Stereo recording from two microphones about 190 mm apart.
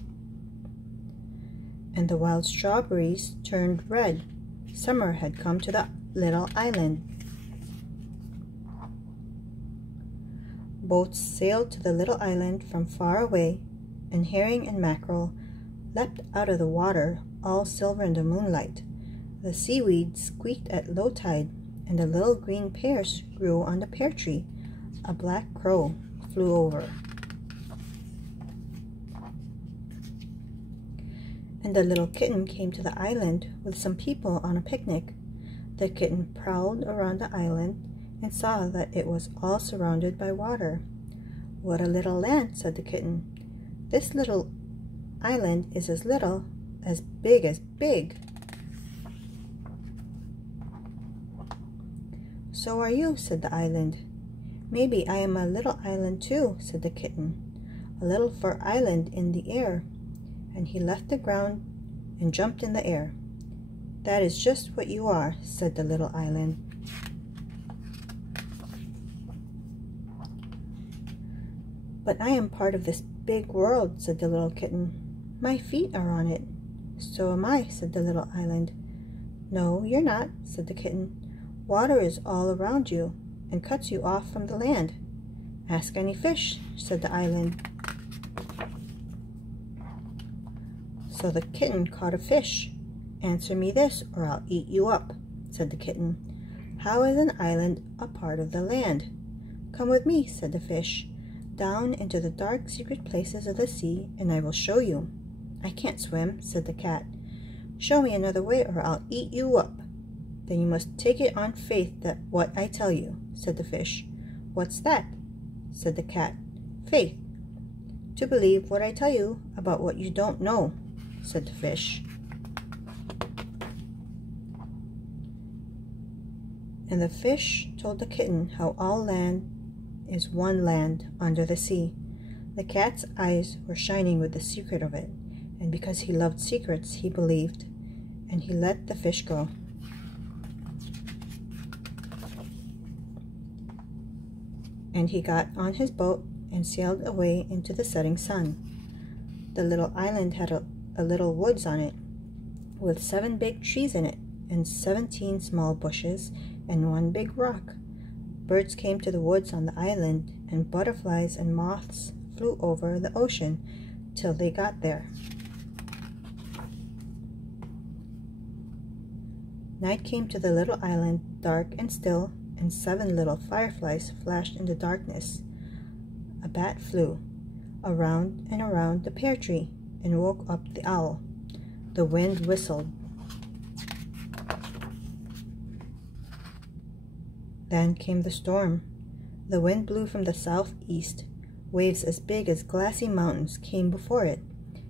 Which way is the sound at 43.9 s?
25° left (ahead or behind).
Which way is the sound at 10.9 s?
30° left (ahead or behind).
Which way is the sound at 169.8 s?
30° left (ahead or behind).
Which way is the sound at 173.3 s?
30° left (ahead or behind).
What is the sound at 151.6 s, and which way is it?
A woman's voice, 30° left (ahead or behind).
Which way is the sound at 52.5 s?
30° left (ahead or behind).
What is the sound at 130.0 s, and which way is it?
A woman's voice, 30° left (ahead or behind).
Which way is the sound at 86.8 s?
25° left (ahead or behind).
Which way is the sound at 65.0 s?
30° left (ahead or behind).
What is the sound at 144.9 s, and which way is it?
A woman's voice, 30° left (ahead or behind).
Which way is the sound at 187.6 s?
30° left (ahead or behind).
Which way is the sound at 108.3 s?
30° left (ahead or behind).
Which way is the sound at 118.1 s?
30° left (ahead or behind).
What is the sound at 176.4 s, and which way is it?
A woman's voice, 25° left (ahead or behind).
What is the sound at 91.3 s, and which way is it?
A woman's voice, 30° left (ahead or behind).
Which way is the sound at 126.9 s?
25° left (ahead or behind).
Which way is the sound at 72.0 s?
30° left (ahead or behind).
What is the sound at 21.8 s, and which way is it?
A woman's voice, 25° left (ahead or behind).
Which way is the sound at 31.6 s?
25° left (ahead or behind).